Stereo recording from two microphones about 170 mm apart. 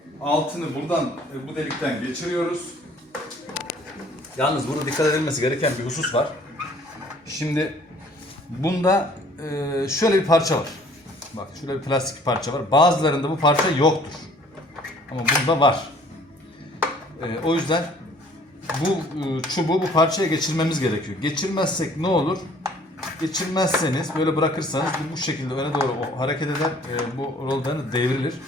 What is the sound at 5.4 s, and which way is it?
Speech, 35° left (ahead or behind).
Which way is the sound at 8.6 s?
15° left (ahead or behind).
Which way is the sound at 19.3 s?
25° left (ahead or behind).